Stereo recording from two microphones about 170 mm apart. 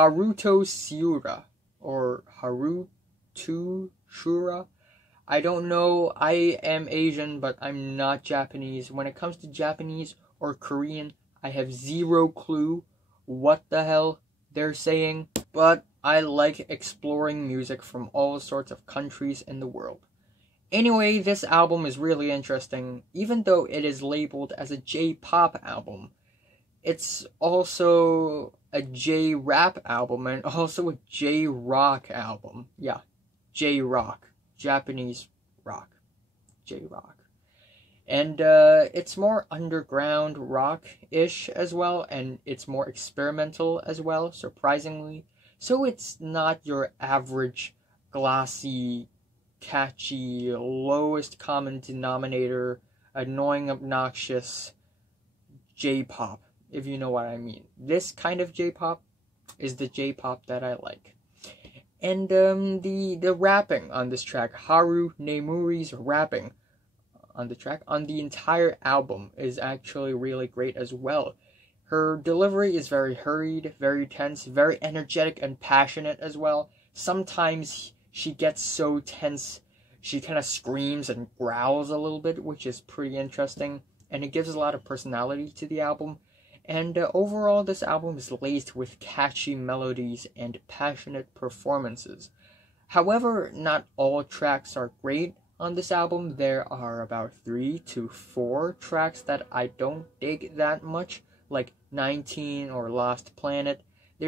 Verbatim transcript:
Haruto Shiura, or Haruto Shura. I don't know, I am Asian, but I'm not Japanese. When it comes to Japanese or Korean, I have zero clue what the hell they're saying. But I like exploring music from all sorts of countries in the world. Anyway, this album is really interesting. Even though it is labeled as a J-pop album, it's also a J-rap album and also a J-rock album. Yeah, J-rock. Japanese rock. J-rock. And uh, it's more underground rock-ish as well, and it's more experimental as well, surprisingly. So it's not your average, glossy, catchy, lowest common denominator, annoying, obnoxious J-pop, if you know what I mean. This kind of J-pop is the J-pop that I like. And um, the, the rapping on this track, Haru Nemuri's rapping on the track, on the entire album, is actually really great as well. Her delivery is very hurried, very tense, very energetic and passionate as well. Sometimes she gets so tense, she kind of screams and growls a little bit, which is pretty interesting. And it gives a lot of personality to the album. And uh, overall, this album is laced with catchy melodies and passionate performances. However, not all tracks are great on this album. There are about three to four tracks that I don't dig that much, like nineteen or Lost Planet.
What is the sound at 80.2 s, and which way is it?
Speech, 20° right (ahead or behind).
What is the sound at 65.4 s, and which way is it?
Speech, 25° right (ahead or behind).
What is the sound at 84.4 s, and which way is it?
Speech, 15° right (ahead or behind).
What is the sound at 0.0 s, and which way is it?
Speech, 15° right (ahead or behind).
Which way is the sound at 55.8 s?
10° right (ahead or behind).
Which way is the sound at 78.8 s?
20° right (ahead or behind).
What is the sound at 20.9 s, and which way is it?
Speech, 15° right (ahead or behind).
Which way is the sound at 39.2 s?
20° right (ahead or behind).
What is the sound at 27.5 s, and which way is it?
Speech, 15° right (ahead or behind).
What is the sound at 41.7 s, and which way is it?
Speech, 10° right (ahead or behind).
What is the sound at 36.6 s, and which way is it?
Speech, 15° right (ahead or behind).